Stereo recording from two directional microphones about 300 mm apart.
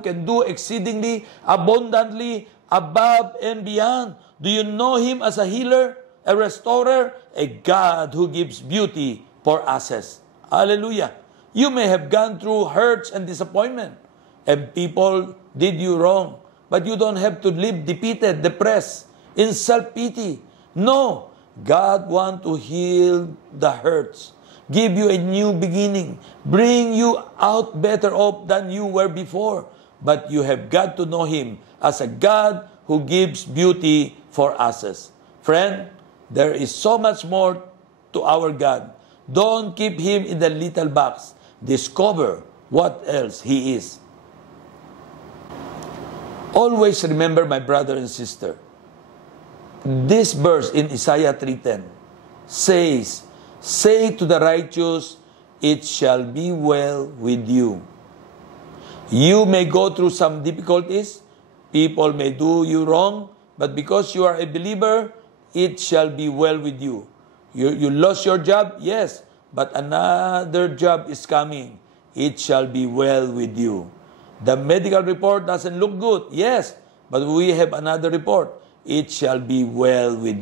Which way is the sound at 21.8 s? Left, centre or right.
Right.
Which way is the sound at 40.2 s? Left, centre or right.
Centre.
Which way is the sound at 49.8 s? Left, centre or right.
Centre.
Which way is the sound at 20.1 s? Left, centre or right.
Centre.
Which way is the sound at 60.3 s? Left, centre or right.
Centre.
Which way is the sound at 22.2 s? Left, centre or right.
Centre.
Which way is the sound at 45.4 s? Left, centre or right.
Centre.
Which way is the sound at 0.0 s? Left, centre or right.
Centre.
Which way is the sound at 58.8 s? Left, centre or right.
Centre.